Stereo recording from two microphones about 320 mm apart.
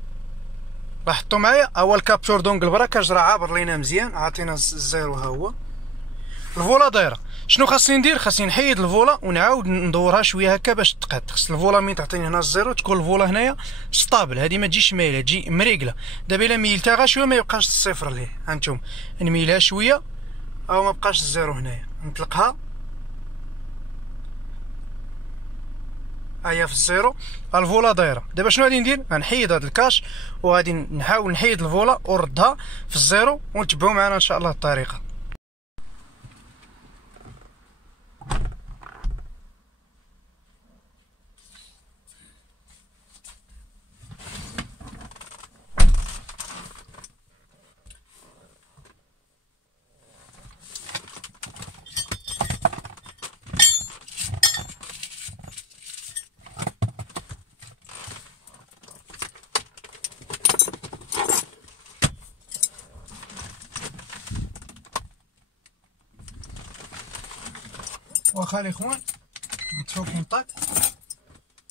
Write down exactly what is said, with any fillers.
لاحظتوا معايا هو الكابتور دونغل براكاج راه عابر لينا مزيان، عطينا الزيرو ها هو. الفولا دايره، شنو خاصني ندير؟ خاصني نحيد الفولا ونعاود ندورها شويه هكا باش تقاد. خص الفولا مين تعطيني هنا الزيرو تكون الفولا هنايا ستابل، هذه ما تجيش مايله، تجي مريقله. دابا الا ميلتها غير شويه ما يبقاش الصفر ليه، هانتوما نميلها شويه او ما بقاش الزيرو هنايا، نطلقها هيا في الزيرو. الفولا دايره. دابا شنو غادي ندير؟ غنحيد هاد الكاش وغادي نحاول نحيد الفولا ونردها في الزيرو ونتبعوا معنا ان شاء الله الطريقه. واخا الاخوان نطفو كونطاك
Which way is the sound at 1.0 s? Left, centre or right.
Centre.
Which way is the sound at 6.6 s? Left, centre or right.
Centre.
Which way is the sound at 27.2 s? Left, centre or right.
Centre.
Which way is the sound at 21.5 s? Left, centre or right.
Right.